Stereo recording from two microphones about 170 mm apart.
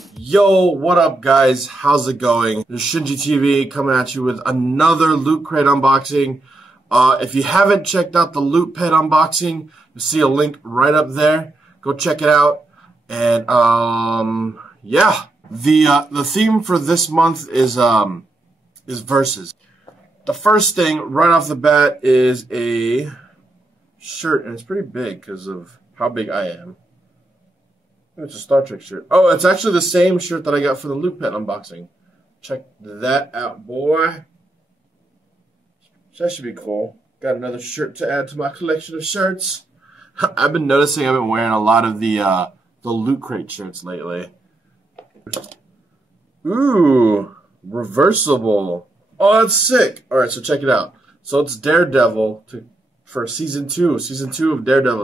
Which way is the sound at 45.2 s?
35° right (ahead or behind).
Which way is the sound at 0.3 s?
Centre (ahead or behind).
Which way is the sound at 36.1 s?
5° right (ahead or behind).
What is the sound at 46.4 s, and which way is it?
Speech, 10° right (ahead or behind).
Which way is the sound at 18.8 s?
Centre (ahead or behind).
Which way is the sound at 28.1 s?
Centre (ahead or behind).